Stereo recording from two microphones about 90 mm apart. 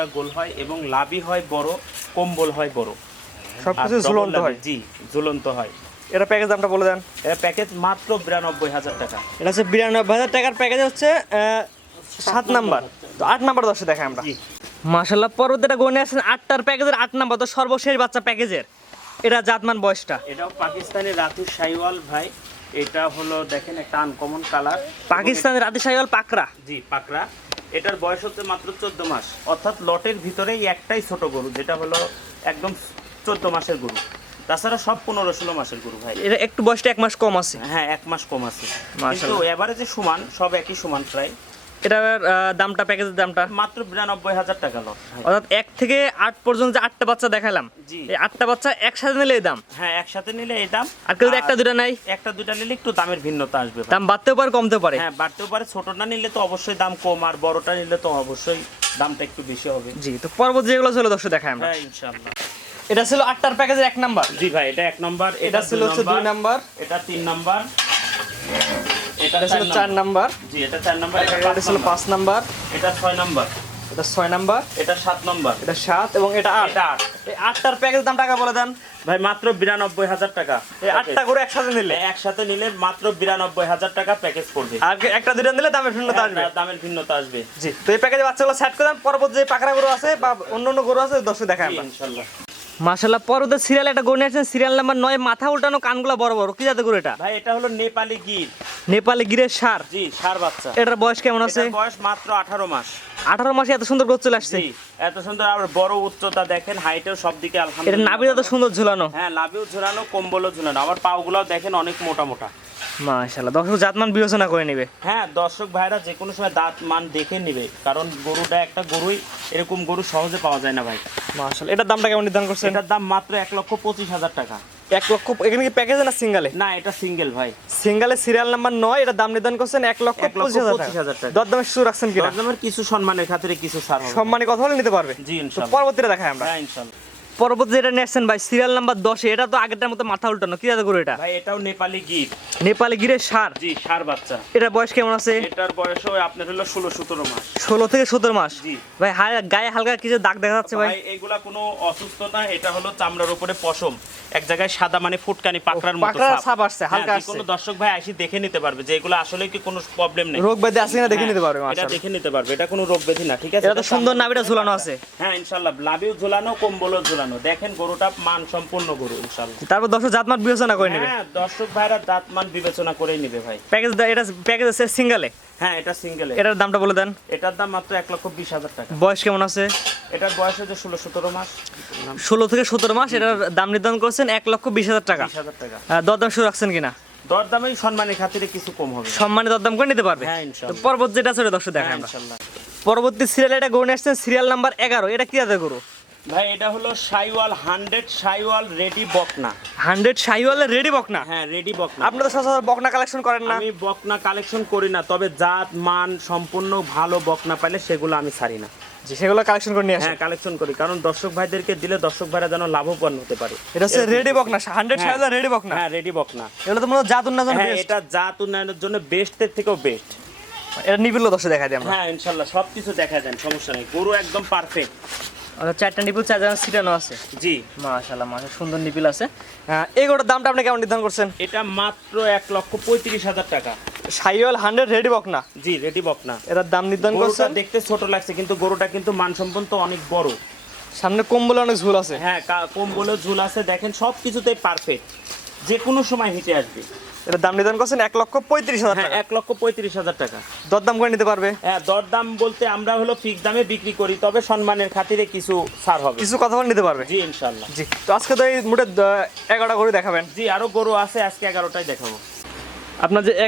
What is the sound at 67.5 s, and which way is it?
Stir, 55° right (ahead or behind).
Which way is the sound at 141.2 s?
35° left (ahead or behind).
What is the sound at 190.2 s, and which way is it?
Speech, 30° left (ahead or behind).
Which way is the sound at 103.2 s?
15° left (ahead or behind).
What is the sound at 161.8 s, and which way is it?
A man's voice, 20° left (ahead or behind).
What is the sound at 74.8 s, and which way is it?
Speech, 20° right (ahead or behind).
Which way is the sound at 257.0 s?
45° right (ahead or behind).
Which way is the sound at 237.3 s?
40° left (ahead or behind).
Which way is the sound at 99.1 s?
10° left (ahead or behind).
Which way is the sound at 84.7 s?
Centre (ahead or behind).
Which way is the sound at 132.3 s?
30° right (ahead or behind).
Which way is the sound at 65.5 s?
5° left (ahead or behind).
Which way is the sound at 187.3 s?
30° left (ahead or behind).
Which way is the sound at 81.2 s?
Centre (ahead or behind).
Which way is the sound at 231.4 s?
5° right (ahead or behind).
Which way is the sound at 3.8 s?
10° left (ahead or behind).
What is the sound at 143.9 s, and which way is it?
Speech, 10° left (ahead or behind).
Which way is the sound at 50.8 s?
5° left (ahead or behind).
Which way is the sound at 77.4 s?
15° left (ahead or behind).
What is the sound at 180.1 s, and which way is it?
Speech, 40° left (ahead or behind).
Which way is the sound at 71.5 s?
Centre (ahead or behind).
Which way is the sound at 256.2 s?
Centre (ahead or behind).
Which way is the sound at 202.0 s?
Centre (ahead or behind).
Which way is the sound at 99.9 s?
35° right (ahead or behind).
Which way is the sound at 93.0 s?
10° left (ahead or behind).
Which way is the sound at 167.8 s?
45° left (ahead or behind).